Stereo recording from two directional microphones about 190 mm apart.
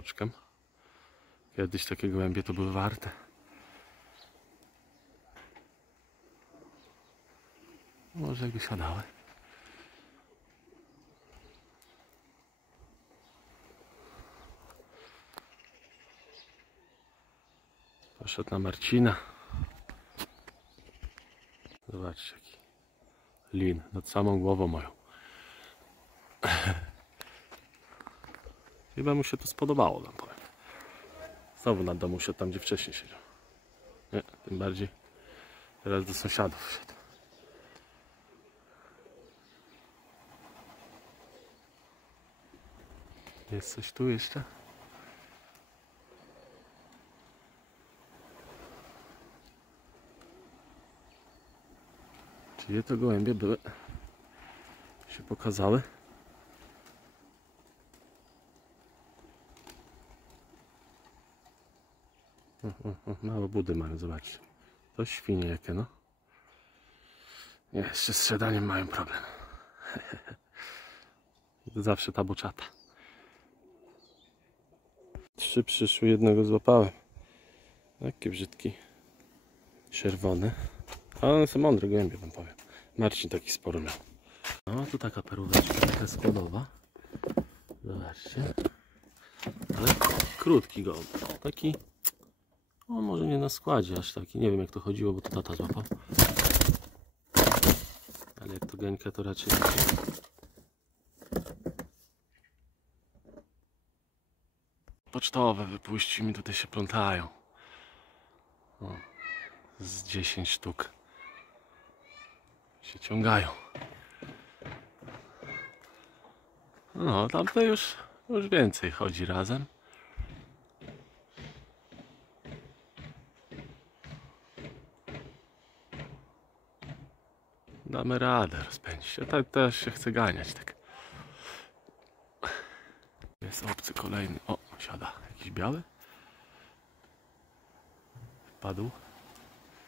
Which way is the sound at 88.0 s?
25° left (ahead or behind).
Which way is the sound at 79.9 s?
10° right (ahead or behind).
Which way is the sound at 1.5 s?
5° right (ahead or behind).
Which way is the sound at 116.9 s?
10° right (ahead or behind).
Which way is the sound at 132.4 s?
10° right (ahead or behind).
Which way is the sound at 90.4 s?
5° right (ahead or behind).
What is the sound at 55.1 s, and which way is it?
Speech, 15° right (ahead or behind).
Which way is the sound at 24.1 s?
5° right (ahead or behind).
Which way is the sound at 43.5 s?
15° right (ahead or behind).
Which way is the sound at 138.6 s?
10° right (ahead or behind).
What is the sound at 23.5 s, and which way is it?
Speech, 5° right (ahead or behind).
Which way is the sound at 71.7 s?
10° right (ahead or behind).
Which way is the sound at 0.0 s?
5° right (ahead or behind).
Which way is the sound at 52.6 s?
20° right (ahead or behind).